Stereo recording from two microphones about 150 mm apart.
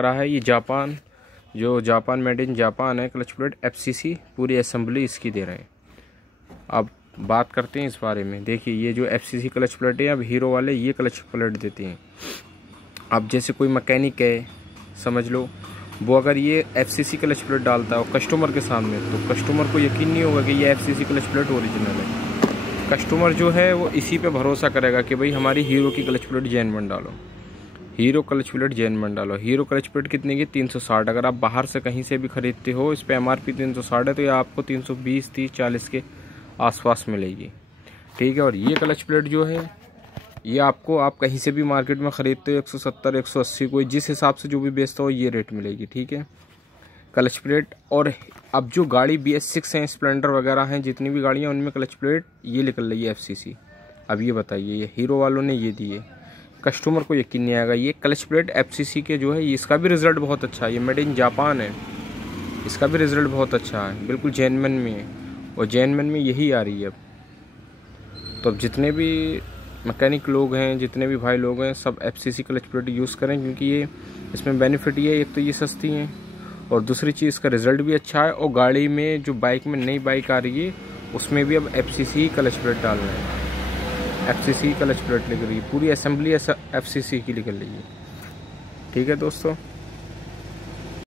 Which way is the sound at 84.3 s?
10° left (ahead or behind).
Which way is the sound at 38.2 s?
25° left (ahead or behind).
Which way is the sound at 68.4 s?
10° left (ahead or behind).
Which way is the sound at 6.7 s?
10° left (ahead or behind).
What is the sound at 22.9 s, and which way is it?
Speech, 15° left (ahead or behind).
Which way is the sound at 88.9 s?
20° left (ahead or behind).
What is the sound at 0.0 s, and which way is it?
Speech, 10° left (ahead or behind).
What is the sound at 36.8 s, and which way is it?
Speech, 10° left (ahead or behind).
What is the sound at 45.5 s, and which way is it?
Speech, 20° left (ahead or behind).